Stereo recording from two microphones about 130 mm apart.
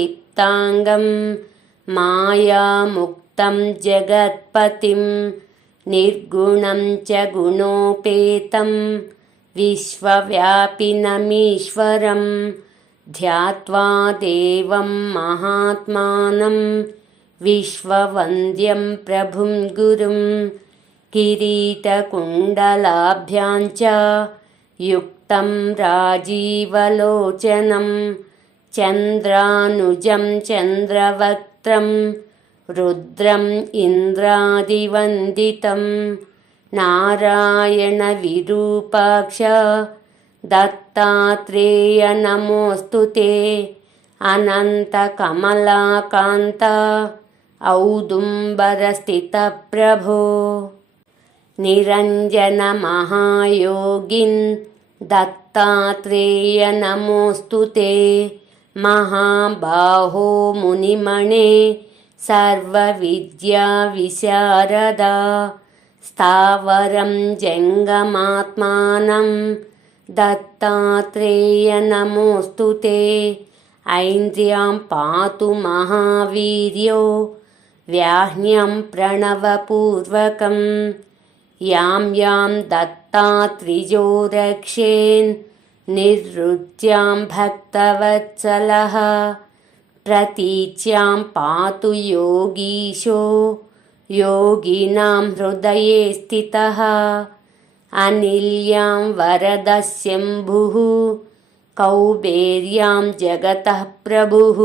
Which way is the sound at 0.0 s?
Centre (ahead or behind).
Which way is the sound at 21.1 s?
5° right (ahead or behind).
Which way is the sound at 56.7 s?
5° left (ahead or behind).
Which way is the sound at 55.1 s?
Centre (ahead or behind).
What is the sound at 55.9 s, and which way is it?
Mantra, centre (ahead or behind).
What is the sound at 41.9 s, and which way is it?
Mantra, 5° right (ahead or behind).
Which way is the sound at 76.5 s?
Centre (ahead or behind).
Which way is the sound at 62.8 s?
Centre (ahead or behind).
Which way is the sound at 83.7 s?
Centre (ahead or behind).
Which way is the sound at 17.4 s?
Centre (ahead or behind).